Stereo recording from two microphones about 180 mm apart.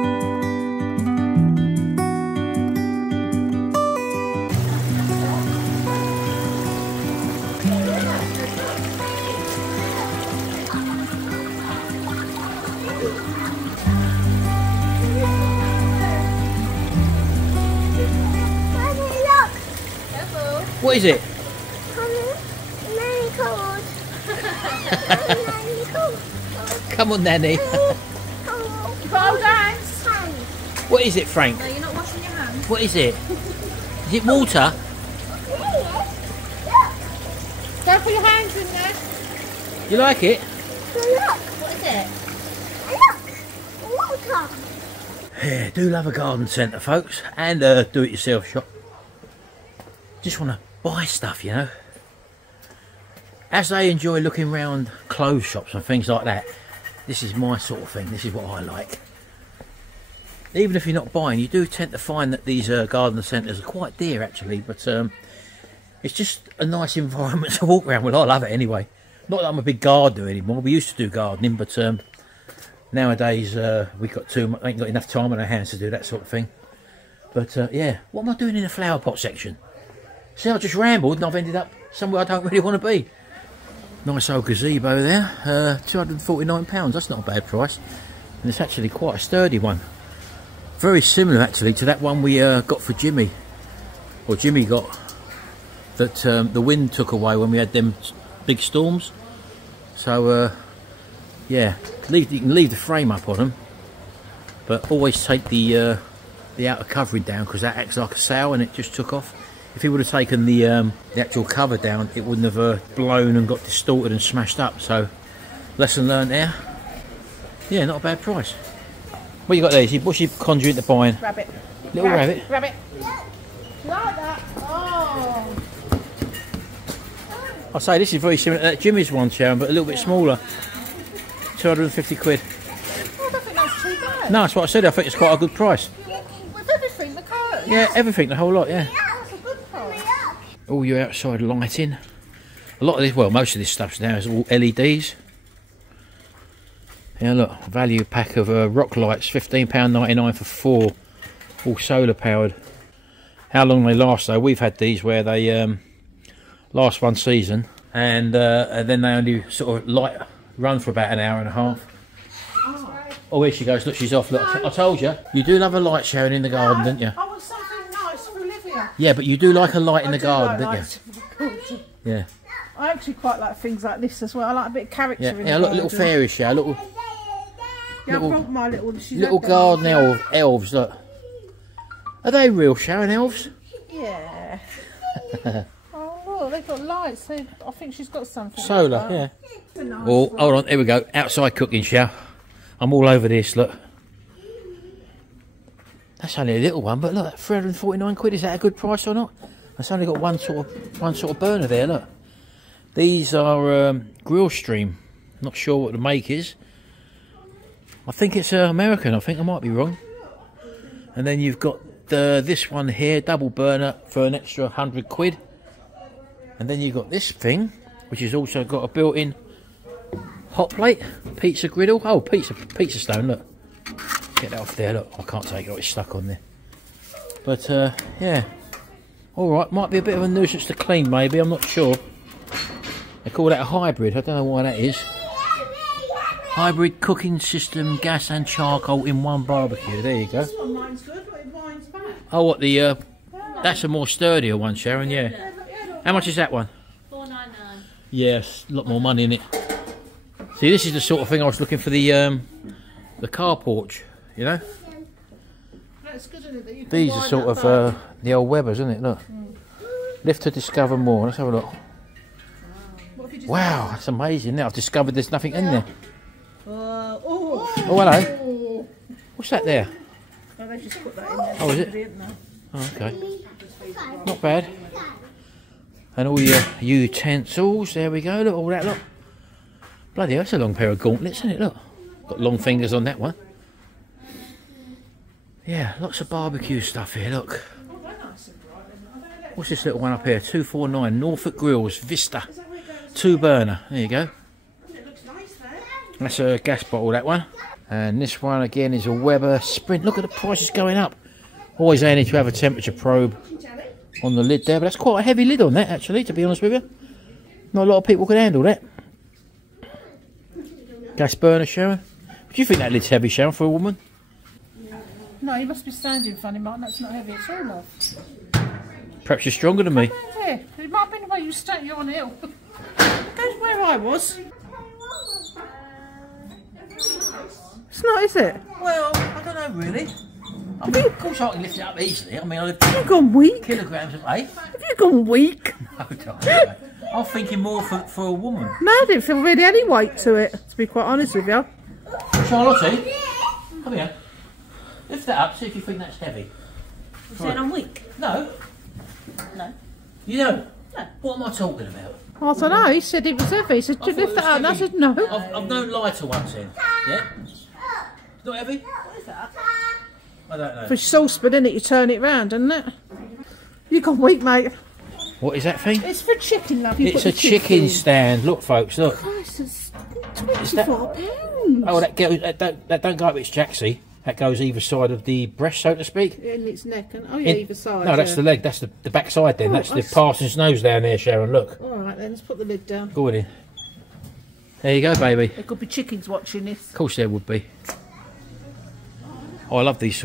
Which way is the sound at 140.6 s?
Centre (ahead or behind).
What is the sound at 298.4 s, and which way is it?
Speech, 5° left (ahead or behind).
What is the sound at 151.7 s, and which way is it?
Speech, 10° left (ahead or behind).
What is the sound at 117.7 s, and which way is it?
Speech, 10° right (ahead or behind).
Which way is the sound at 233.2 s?
Centre (ahead or behind).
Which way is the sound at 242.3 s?
5° right (ahead or behind).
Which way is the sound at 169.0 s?
25° right (ahead or behind).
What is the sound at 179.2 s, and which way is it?
Speech, 20° right (ahead or behind).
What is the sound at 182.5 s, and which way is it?
Speech, 10° right (ahead or behind).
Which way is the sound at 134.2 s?
10° right (ahead or behind).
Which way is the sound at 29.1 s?
10° right (ahead or behind).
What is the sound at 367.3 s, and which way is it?
A man's voice, 5° right (ahead or behind).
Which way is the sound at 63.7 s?
Centre (ahead or behind).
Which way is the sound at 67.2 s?
5° right (ahead or behind).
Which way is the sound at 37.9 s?
50° left (ahead or behind).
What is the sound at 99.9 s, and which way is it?
Speech, 15° right (ahead or behind).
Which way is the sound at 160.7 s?
5° right (ahead or behind).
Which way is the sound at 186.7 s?
5° right (ahead or behind).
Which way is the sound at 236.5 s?
5° right (ahead or behind).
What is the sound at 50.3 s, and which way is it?
Speech, 10° right (ahead or behind).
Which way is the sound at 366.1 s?
40° left (ahead or behind).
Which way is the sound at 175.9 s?
15° right (ahead or behind).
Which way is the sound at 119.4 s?
10° right (ahead or behind).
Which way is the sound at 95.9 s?
20° right (ahead or behind).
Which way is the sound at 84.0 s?
10° right (ahead or behind).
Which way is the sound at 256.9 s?
10° left (ahead or behind).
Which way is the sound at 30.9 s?
5° left (ahead or behind).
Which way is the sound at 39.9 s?
10° left (ahead or behind).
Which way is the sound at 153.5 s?
10° right (ahead or behind).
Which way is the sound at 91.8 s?
10° right (ahead or behind).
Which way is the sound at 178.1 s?
80° left.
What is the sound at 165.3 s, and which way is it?
Speech, 25° right (ahead or behind).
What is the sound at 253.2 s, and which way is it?
Speech, 10° left (ahead or behind).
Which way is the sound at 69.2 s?
15° right (ahead or behind).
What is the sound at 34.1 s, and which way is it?
Speech, centre (ahead or behind).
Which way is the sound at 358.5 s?
5° left (ahead or behind).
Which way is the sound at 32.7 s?
5° left (ahead or behind).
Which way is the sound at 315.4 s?
20° right (ahead or behind).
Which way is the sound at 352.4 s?
20° left (ahead or behind).